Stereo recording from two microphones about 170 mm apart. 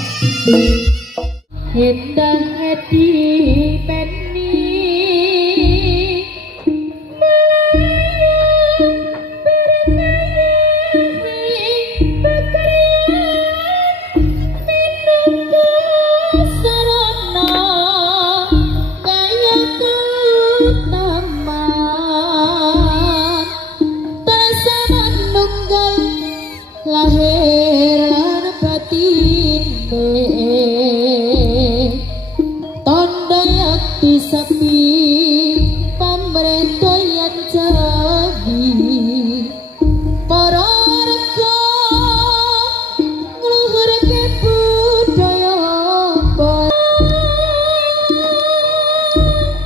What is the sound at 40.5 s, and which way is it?
Music, 55° right (ahead or behind).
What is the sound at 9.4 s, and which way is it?
Music, 75° right (ahead or behind).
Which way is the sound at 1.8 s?
65° right (ahead or behind).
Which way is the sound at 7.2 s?
55° right (ahead or behind).